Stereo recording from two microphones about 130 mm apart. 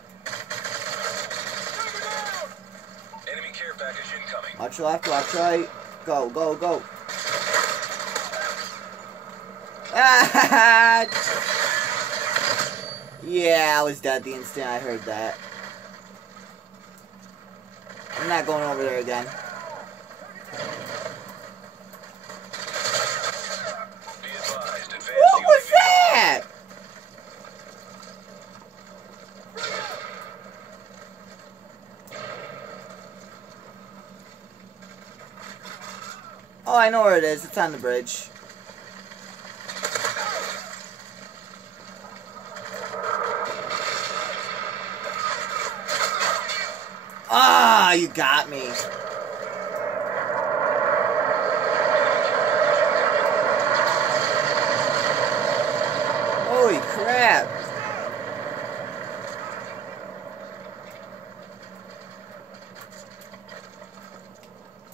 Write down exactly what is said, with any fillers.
Enemy care package incoming. Watch left, watch right. Go, go, go. Ah! Yeah, I was dead the instant I heard that. I'm not going over there again. What was that? Oh, I know where it is. It's on the bridge. Ah, you got me. Holy crap.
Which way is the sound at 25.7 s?
10° left (ahead or behind).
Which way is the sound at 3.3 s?
15° right (ahead or behind).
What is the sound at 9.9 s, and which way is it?
Speech, 10° left (ahead or behind).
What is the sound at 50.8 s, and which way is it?
Vehicle, 20° right (ahead or behind).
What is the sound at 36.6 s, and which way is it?
Speech, 10° left (ahead or behind).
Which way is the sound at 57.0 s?
10° left (ahead or behind).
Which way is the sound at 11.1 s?
15° right (ahead or behind).